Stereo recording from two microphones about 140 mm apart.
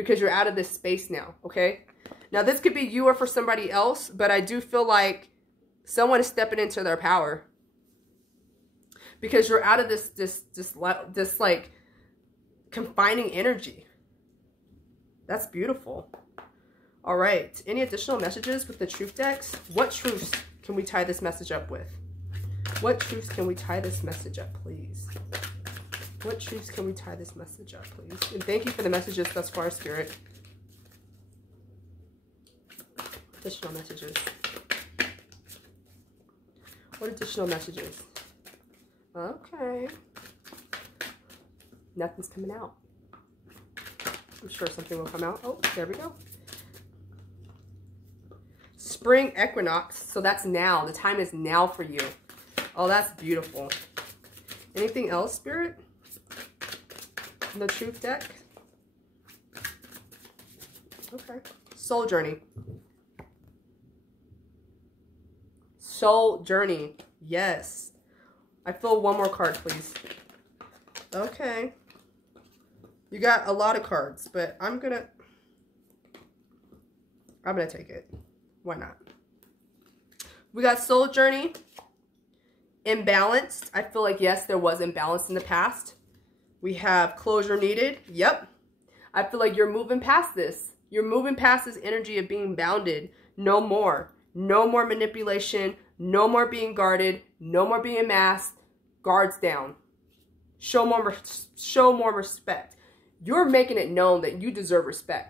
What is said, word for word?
because you're out of this space now, okay? Now, this could be you or for somebody else, but I do feel like someone is stepping into their power. Because you're out of this, this, this, this, like, confining energy. That's beautiful. All right. Any additional messages with the truth decks? What truths can we tie this message up with? What truths can we tie this message up, please? What truths can we tie this message up, please? And thank you for the messages thus far, Spirit. Additional messages. What additional messages? Okay. Nothing's coming out. I'm sure something will come out. Oh, there we go. Spring equinox. So that's now. The time is now for you. Oh, that's beautiful. Anything else, Spirit? The truth deck. Okay. Soul journey. Soul journey. Yes. I feel one more card, please. Okay. You got a lot of cards, but I'm gonna I'm gonna take it. Why not? We got soul journey. Imbalanced. I feel like, yes, there was imbalance in the past. We have closure needed. Yep. I feel like you're moving past this. You're moving past this energy of being bounded. No more. No more manipulation. No more being guarded. No more being masked. Guards down. Show more, show more respect. You're making it known that you deserve respect.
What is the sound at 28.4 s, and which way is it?
Speech, 5° left (ahead or behind).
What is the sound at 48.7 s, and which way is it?
Speech, 5° left (ahead or behind).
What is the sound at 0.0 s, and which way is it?
A woman's voice, 10° left (ahead or behind).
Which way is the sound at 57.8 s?
10° left (ahead or behind).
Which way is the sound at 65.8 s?
10° left (ahead or behind).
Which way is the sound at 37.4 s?
10° left (ahead or behind).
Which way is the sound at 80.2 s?
Centre (ahead or behind).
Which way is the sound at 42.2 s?
15° left (ahead or behind).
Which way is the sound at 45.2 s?
15° left (ahead or behind).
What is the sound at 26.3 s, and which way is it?
Speech, 10° left (ahead or behind).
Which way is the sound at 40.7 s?
10° right (ahead or behind).